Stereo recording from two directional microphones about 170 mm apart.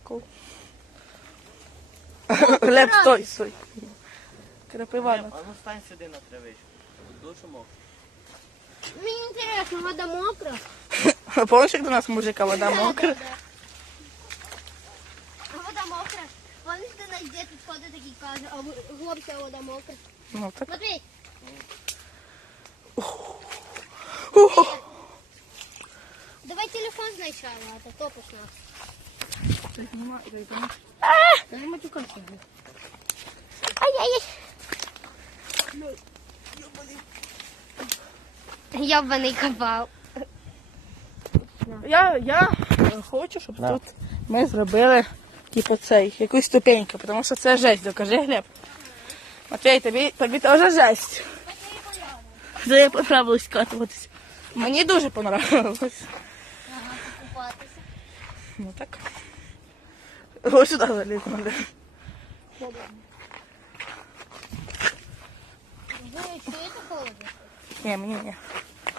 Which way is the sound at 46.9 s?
25° left (ahead or behind).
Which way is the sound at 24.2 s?
Centre (ahead or behind).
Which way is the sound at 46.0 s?
60° left (ahead or behind).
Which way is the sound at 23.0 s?
5° left (ahead or behind).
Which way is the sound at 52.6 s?
10° right (ahead or behind).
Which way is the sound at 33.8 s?
10° left (ahead or behind).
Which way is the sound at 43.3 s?
25° right (ahead or behind).